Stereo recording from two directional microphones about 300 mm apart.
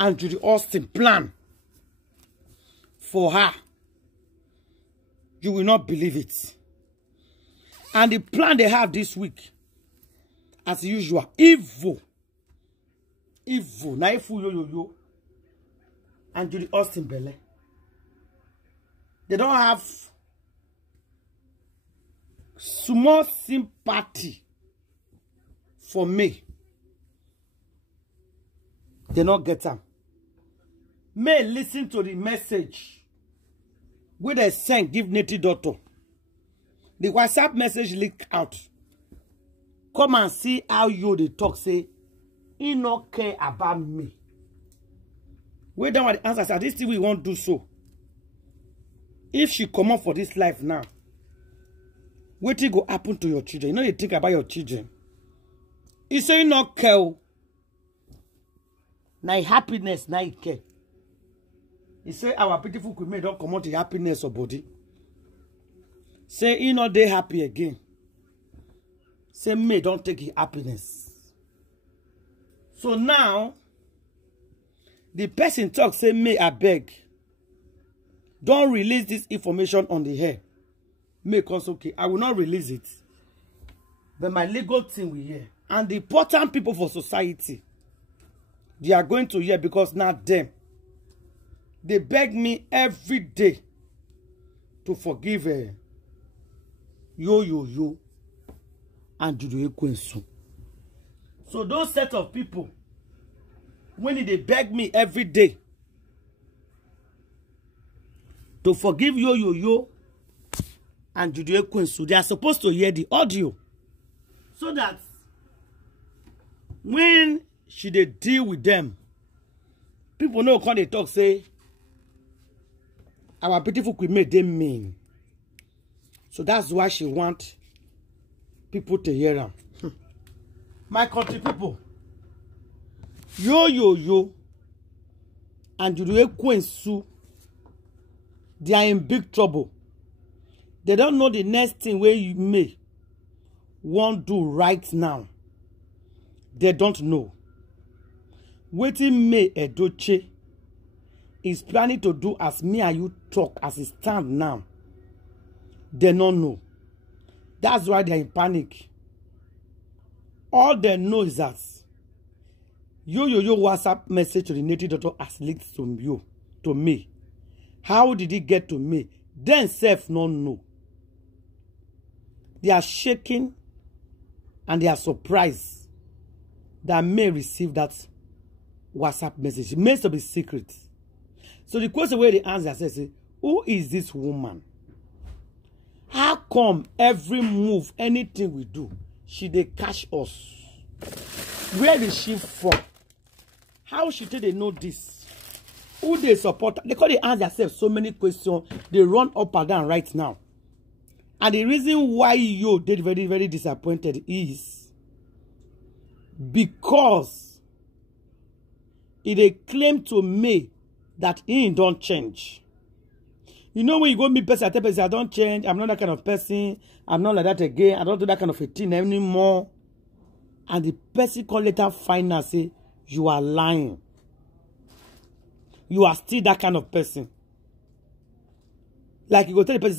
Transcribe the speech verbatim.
and Judy Austin plan for her. You will not believe it. And the plan they have this week, as usual, evil. Evil. Naifu yo yo yo. And Judy Austin Bele. They don't have small sympathy for me. They not get them. May listen to the message where they send give Native Doctor. The WhatsApp message leak out. Come and see how you they talk. Say, he not care about me. Wait down what the answer. This thing we won't do so. If she come up for this life now, what will go happen to your children? You know you think about your children. He say you not care. Now happiness, now you care. He say our beautiful queen don't come out the happiness of body. Say he not they happy again. Say me don't take his happiness. So now the person talk say me I beg. Don't release this information on the air. Make us okay. I will not release it. But my legal team will hear. And the important people for society, they are going to hear because not them. They beg me every day to forgive uh, yo yo yo and Judy Ekwensu. So those set of people, when they beg me every day to forgive yo yo yo and Judy Ekwensu, they are supposed to hear the audio so that when she they deal with them, people know when they talk say our beautiful queen made them mean. So that's why she want people to hear her. My country people, yo yo yo and Judy Ekwensu, they are in big trouble. They don't know the next thing where you may want to do right now. They don't know. Waiting May Edochie is planning to do as me and you talk as it stand now. They don't know. That's why they're in panic. All they know is that yo yo yo WhatsApp message to the Native Doctor has leaked to you, to me. How did it get to me? They themselves don't know. They are shaking and they are surprised that May receive that WhatsApp message. It may still be secret. So the question where the answer says, who is this woman? How come every move, anything we do, she they catch us? Where is she from? How should they know this? Who they support? They call they ask themselves so many questions. They run up and down right now. And the reason why you did very, very disappointed is because it a claim to me that he don't change. You know when you go meet person, I tell person I don't change. I'm not that kind of person. I'm not like that again. I don't do that kind of a thing anymore. And the person call later find and say, you are lying. You are still that kind of person. Like you go tell the person,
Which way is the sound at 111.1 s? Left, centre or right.
Right.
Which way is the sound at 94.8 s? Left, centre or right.
Right.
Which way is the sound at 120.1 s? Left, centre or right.
Right.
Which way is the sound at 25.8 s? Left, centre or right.
Right.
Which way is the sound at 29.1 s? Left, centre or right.
Right.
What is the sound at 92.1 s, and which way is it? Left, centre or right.
Speech, right.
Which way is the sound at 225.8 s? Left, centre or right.
Right.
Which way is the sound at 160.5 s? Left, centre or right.
Right.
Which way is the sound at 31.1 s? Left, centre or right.
Right.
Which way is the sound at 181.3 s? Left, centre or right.
Right.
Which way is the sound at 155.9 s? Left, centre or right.
Centre.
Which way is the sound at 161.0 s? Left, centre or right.
Centre.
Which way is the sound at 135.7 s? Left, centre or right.
Centre.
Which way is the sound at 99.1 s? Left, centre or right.
Right.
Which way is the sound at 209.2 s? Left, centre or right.
Right.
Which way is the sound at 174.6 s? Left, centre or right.
Right.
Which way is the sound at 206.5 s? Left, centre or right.
Centre.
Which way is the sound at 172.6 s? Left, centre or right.
Right.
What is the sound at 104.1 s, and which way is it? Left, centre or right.
Speech, right.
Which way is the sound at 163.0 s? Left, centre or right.
Right.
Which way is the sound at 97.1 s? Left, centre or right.
Right.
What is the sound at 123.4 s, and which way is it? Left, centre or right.
Speech, right.